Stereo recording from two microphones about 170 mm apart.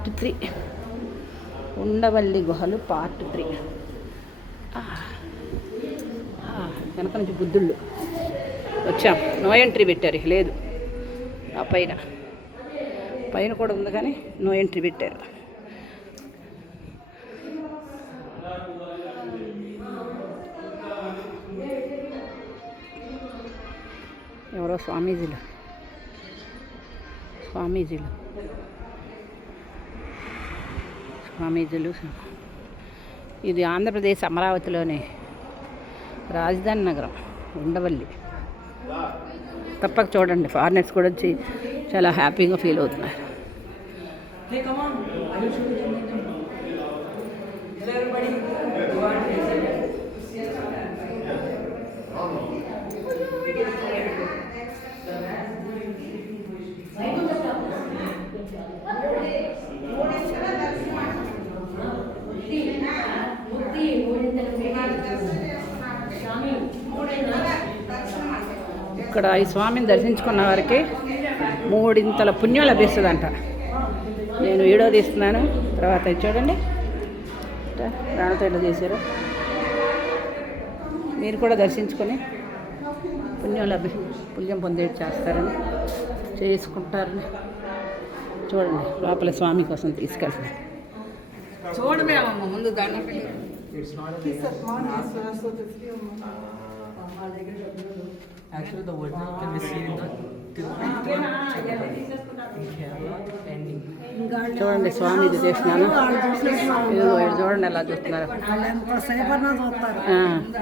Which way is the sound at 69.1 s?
5° left (ahead or behind).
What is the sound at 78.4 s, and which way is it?
A woman's voice, 15° right (ahead or behind).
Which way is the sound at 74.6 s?
Centre (ahead or behind).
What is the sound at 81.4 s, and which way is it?
A woman's voice, 10° right (ahead or behind).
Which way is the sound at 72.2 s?
Centre (ahead or behind).